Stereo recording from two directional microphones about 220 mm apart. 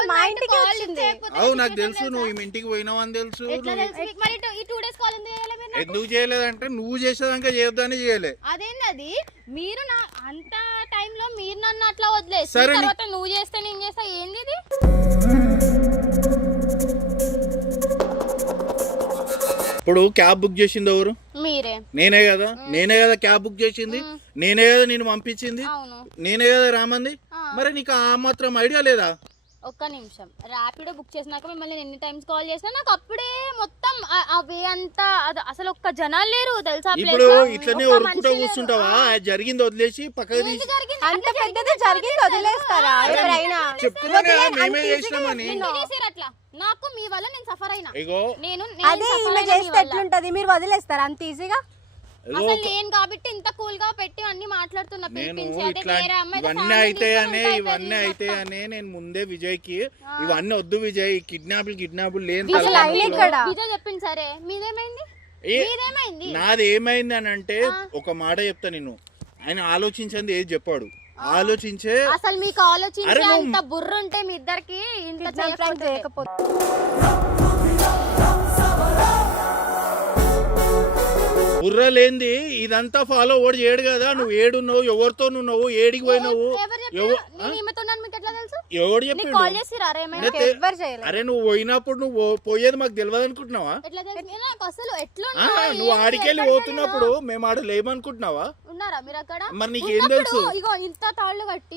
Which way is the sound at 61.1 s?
45° left (ahead or behind).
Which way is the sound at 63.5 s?
15° left (ahead or behind).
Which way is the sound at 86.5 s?
20° left (ahead or behind).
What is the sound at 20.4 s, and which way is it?
Speech, 40° left (ahead or behind).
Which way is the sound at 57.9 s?
45° left (ahead or behind).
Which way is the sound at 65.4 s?
40° left (ahead or behind).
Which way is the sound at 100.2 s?
15° left (ahead or behind).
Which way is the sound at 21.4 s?
20° left (ahead or behind).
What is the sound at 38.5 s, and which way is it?
Speech, 40° left (ahead or behind).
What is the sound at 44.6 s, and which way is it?
Speech, 45° left (ahead or behind).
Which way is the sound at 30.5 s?
25° left (ahead or behind).